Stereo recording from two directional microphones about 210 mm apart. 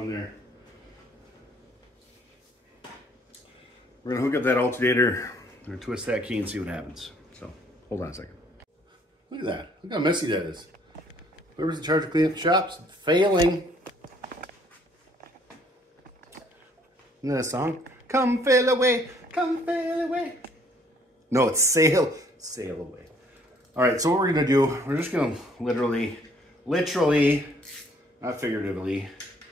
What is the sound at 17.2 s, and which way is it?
Speech, 15° right (ahead or behind).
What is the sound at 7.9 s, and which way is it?
Speech, 15° left (ahead or behind).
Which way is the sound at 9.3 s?
20° right (ahead or behind).